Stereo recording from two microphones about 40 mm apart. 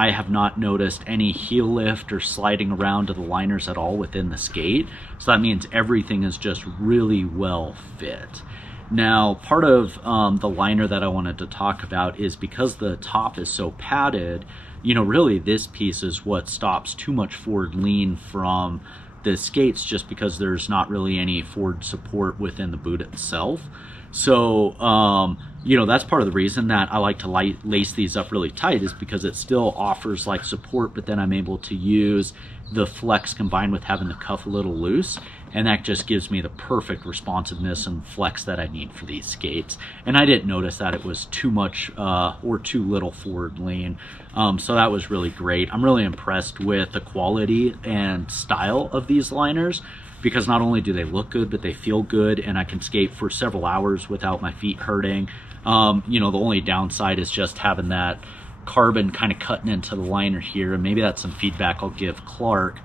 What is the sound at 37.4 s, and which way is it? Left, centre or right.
Speech, right.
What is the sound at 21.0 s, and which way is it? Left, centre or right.
Speech, right.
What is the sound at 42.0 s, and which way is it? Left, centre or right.
Speech, right.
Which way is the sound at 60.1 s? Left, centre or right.
Right.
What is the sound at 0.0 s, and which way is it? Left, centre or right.
Speech, right.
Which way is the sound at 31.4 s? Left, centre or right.
Right.